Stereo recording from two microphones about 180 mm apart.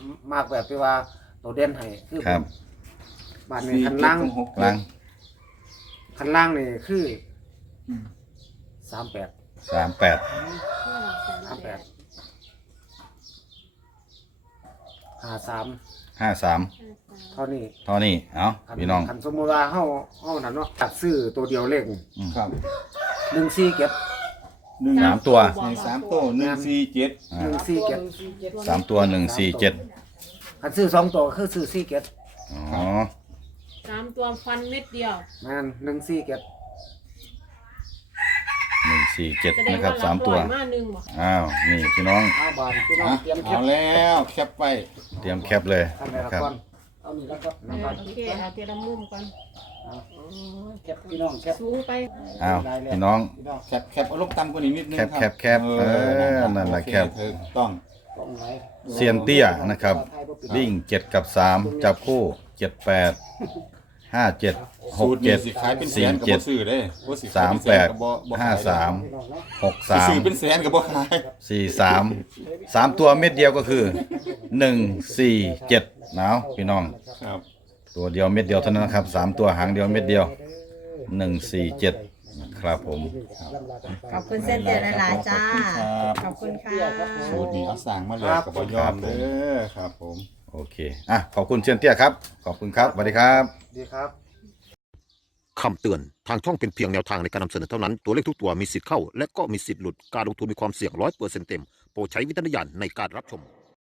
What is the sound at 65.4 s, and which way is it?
Speech, 30° right (ahead or behind).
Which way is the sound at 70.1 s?
35° right (ahead or behind).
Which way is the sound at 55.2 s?
5° right (ahead or behind).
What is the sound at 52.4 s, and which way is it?
Speech, 10° right (ahead or behind).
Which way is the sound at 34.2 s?
60° right (ahead or behind).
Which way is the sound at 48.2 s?
65° right (ahead or behind).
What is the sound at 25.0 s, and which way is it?
Speech, 10° right (ahead or behind).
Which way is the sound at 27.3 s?
Centre (ahead or behind).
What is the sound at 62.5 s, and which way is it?
Speech, 5° right (ahead or behind).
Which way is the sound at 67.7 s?
5° right (ahead or behind).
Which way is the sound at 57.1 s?
30° right (ahead or behind).